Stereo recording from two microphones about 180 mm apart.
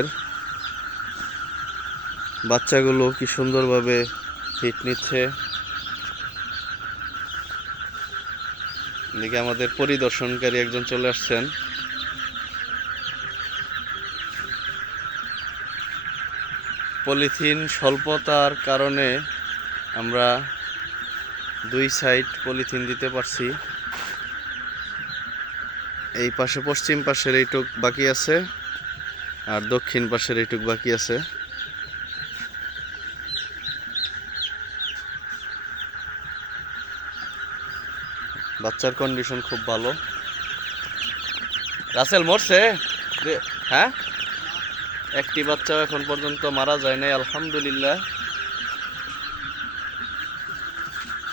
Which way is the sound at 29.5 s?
25° left (ahead or behind).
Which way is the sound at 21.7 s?
20° left (ahead or behind).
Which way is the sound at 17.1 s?
10° left (ahead or behind).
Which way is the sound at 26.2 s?
20° left (ahead or behind).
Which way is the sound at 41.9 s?
5° left (ahead or behind).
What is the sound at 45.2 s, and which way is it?
Speech, 5° left (ahead or behind).